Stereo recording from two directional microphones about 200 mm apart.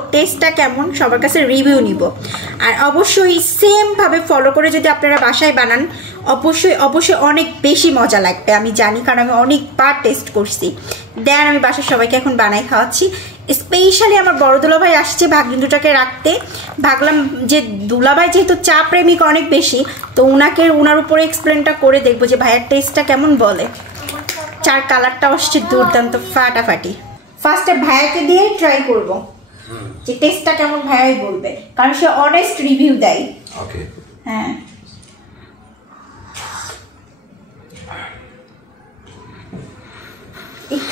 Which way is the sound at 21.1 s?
70° right (ahead or behind).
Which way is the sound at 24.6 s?
65° right (ahead or behind).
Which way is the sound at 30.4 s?
15° right (ahead or behind).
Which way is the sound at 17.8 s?
70° right (ahead or behind).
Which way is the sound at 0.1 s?
65° right (ahead or behind).